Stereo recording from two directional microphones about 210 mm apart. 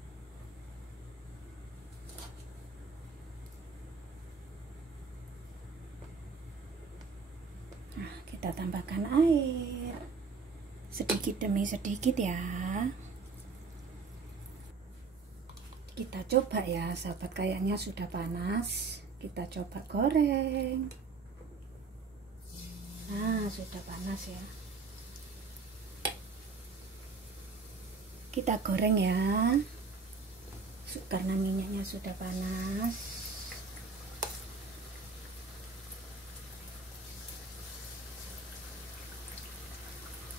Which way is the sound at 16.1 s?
50° right (ahead or behind).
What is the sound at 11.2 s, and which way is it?
Speech, 40° right (ahead or behind).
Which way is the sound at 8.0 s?
50° right (ahead or behind).